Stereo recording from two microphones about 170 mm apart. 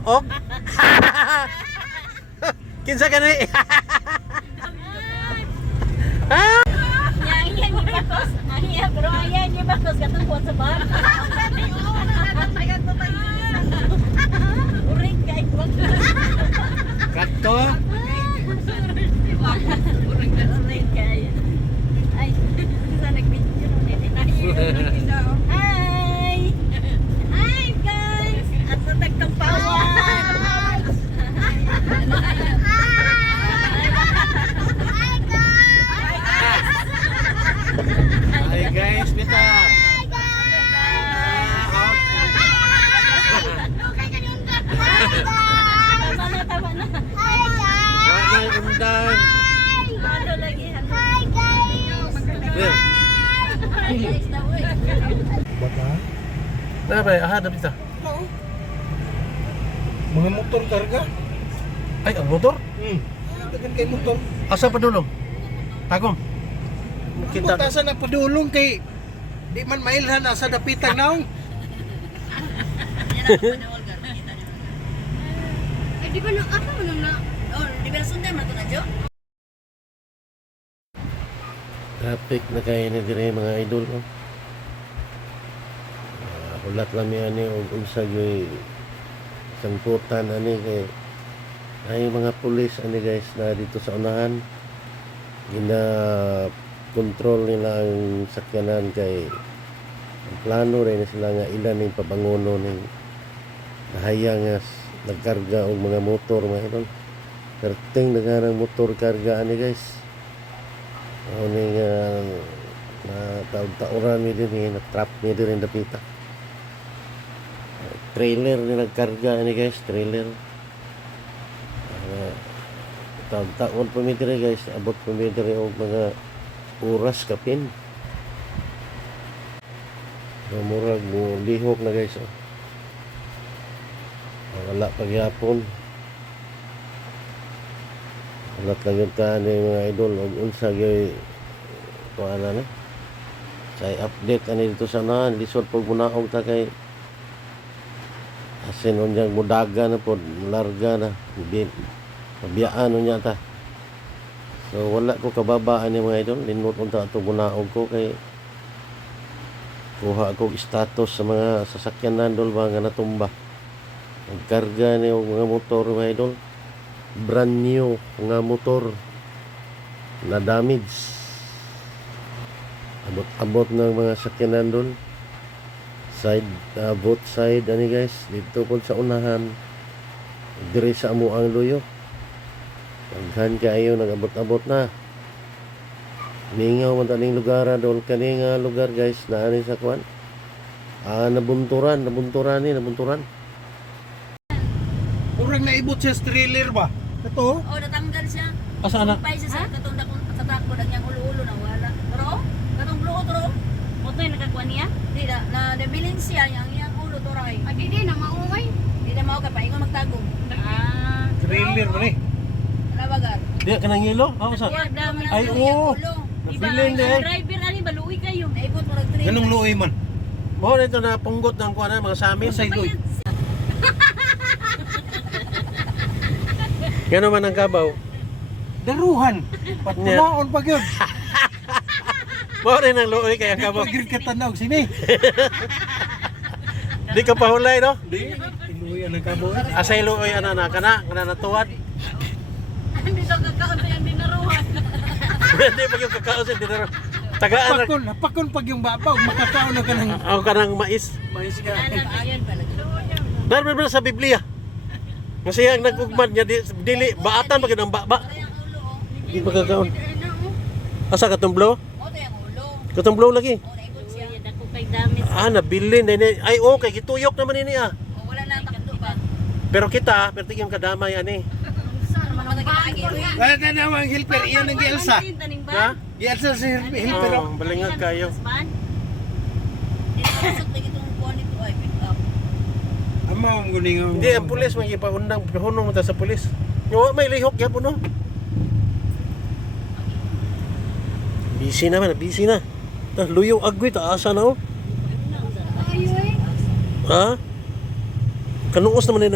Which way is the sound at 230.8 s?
Centre (ahead or behind).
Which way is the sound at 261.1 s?
15° right (ahead or behind).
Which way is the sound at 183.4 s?
10° right (ahead or behind).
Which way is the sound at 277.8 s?
5° left (ahead or behind).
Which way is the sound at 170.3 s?
10° right (ahead or behind).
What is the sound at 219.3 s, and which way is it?
Speech, 90° right.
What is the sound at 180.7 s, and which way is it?
Speech, 15° right (ahead or behind).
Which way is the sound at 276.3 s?
90° right.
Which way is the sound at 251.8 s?
65° right (ahead or behind).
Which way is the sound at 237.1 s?
Centre (ahead or behind).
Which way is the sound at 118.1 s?
15° right (ahead or behind).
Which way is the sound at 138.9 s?
15° right (ahead or behind).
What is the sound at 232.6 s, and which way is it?
A man's voice, centre (ahead or behind).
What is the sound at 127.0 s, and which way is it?
Speech, 15° right (ahead or behind).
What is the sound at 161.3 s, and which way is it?
Speech, 5° right (ahead or behind).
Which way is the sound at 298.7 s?
15° right (ahead or behind).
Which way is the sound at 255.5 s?
Centre (ahead or behind).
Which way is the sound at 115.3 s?
15° right (ahead or behind).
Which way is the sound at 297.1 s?
20° right (ahead or behind).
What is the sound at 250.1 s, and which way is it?
Speech, 15° right (ahead or behind).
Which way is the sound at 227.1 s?
Centre (ahead or behind).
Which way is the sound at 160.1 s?
10° right (ahead or behind).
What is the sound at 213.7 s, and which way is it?
Speech, 25° left (ahead or behind).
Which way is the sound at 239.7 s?
10° left (ahead or behind).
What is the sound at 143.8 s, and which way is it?
Speech, centre (ahead or behind).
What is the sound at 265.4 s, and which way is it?
Speech, 10° right (ahead or behind).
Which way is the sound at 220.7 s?
30° left (ahead or behind).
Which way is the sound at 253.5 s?
10° right (ahead or behind).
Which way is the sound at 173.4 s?
15° right (ahead or behind).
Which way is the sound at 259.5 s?
25° right (ahead or behind).